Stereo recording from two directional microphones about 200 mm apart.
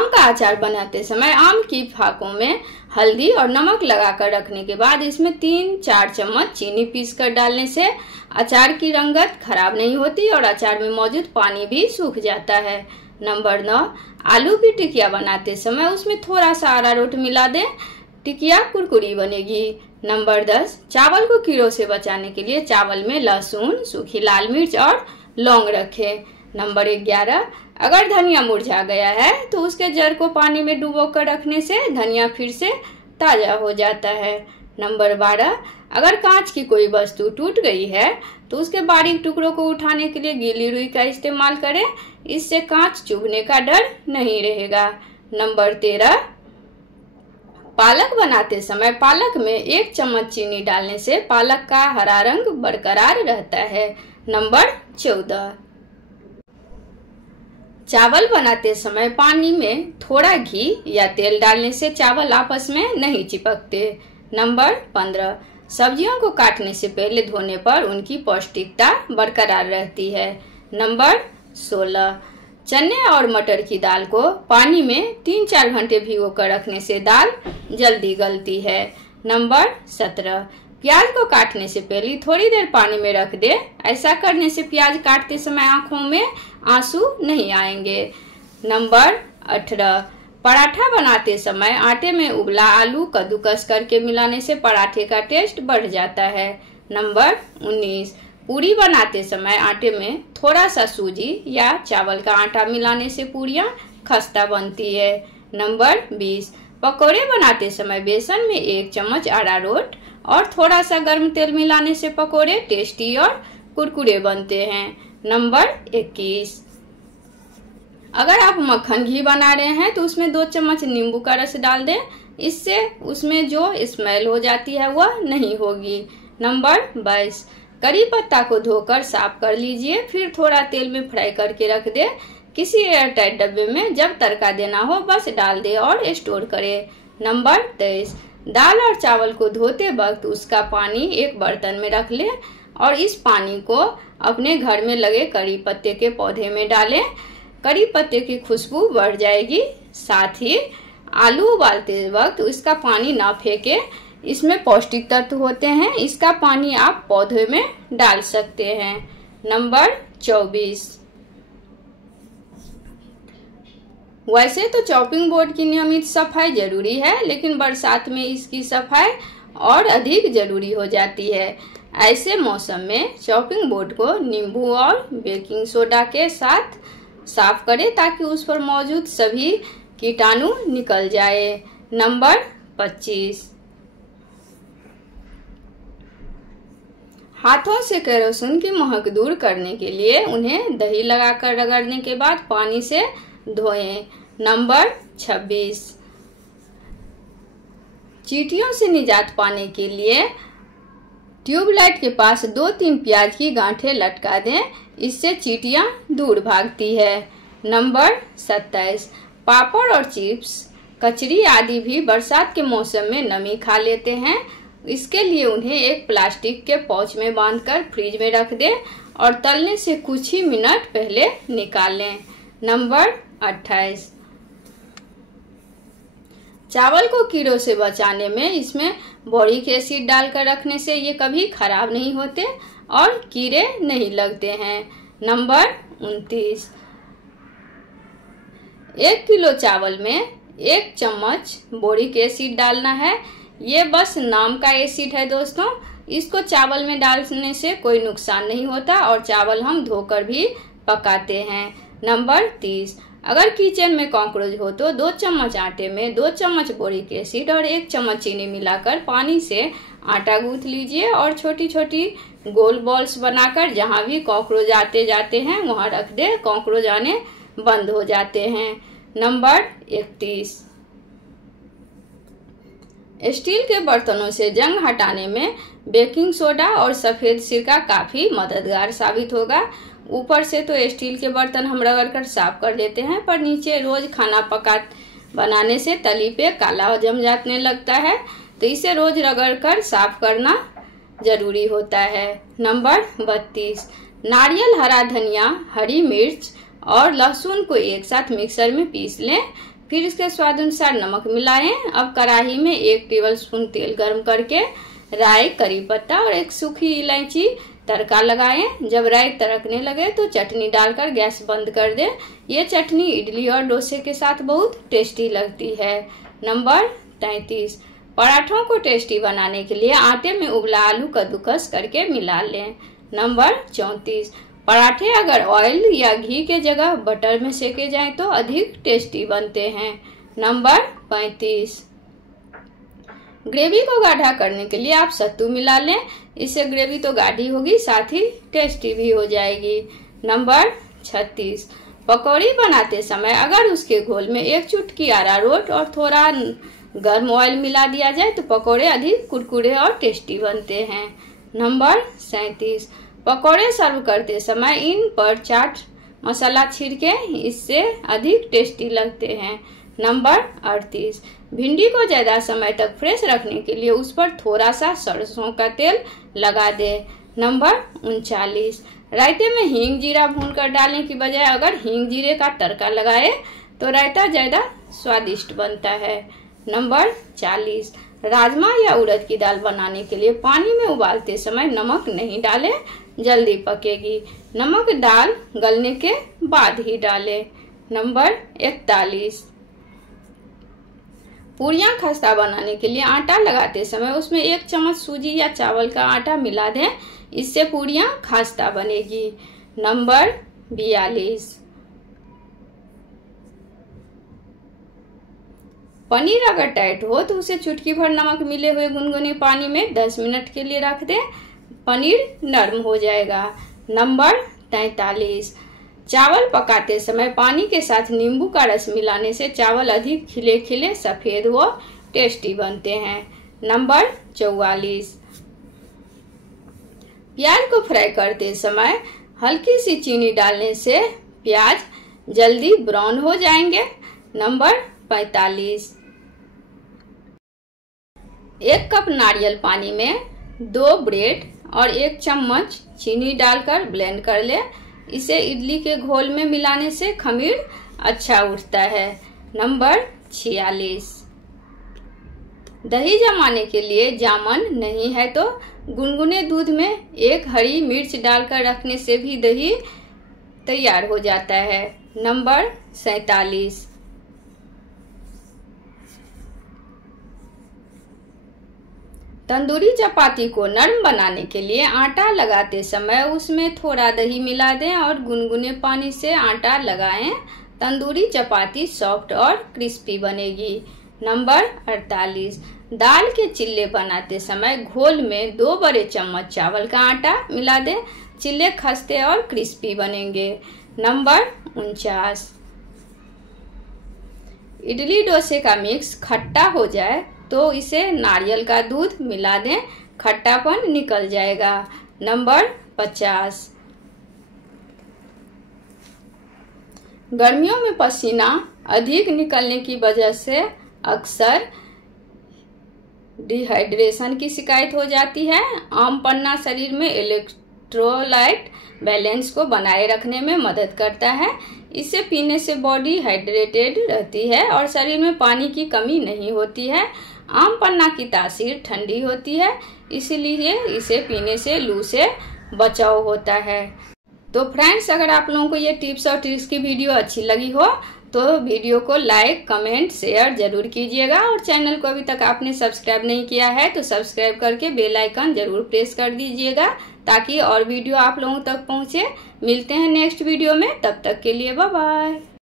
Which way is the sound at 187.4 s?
25° right (ahead or behind).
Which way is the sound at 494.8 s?
25° right (ahead or behind).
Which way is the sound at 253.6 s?
25° right (ahead or behind).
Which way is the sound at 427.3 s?
25° right (ahead or behind).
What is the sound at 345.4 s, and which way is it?
A woman's voice, 25° right (ahead or behind).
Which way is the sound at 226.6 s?
25° right (ahead or behind).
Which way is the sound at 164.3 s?
25° right (ahead or behind).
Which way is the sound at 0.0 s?
30° right (ahead or behind).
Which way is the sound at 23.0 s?
30° right (ahead or behind).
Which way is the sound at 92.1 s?
30° right (ahead or behind).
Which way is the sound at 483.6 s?
30° right (ahead or behind).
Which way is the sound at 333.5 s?
25° right (ahead or behind).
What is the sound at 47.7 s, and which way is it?
A woman's voice, 30° right (ahead or behind).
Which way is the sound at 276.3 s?
25° right (ahead or behind).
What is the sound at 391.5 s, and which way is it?
A woman's voice, 25° right (ahead or behind).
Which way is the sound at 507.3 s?
25° right (ahead or behind).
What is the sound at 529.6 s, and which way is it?
A woman's voice, 25° right (ahead or behind).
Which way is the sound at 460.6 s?
25° right (ahead or behind).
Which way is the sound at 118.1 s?
30° right (ahead or behind).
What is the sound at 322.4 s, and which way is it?
A woman's voice, 25° right (ahead or behind).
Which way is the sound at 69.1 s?
30° right (ahead or behind).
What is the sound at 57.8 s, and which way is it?
A woman's voice, 25° right (ahead or behind).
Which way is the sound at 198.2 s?
25° right (ahead or behind).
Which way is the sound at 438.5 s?
25° right (ahead or behind).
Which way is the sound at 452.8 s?
25° right (ahead or behind).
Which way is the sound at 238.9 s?
25° right (ahead or behind).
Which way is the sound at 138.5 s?
30° right (ahead or behind).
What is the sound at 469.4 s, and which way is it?
A woman's voice, 25° right (ahead or behind).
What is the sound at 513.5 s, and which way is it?
A woman's voice, 25° right (ahead or behind).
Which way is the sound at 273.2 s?
25° right (ahead or behind).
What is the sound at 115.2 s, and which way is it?
A woman's voice, 25° right (ahead or behind).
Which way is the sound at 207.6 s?
25° right (ahead or behind).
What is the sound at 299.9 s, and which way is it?
A woman's voice, 25° right (ahead or behind).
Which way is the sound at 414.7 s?
30° right (ahead or behind).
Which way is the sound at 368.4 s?
25° right (ahead or behind).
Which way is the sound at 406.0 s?
30° right (ahead or behind).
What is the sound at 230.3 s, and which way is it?
A woman's voice, 25° right (ahead or behind).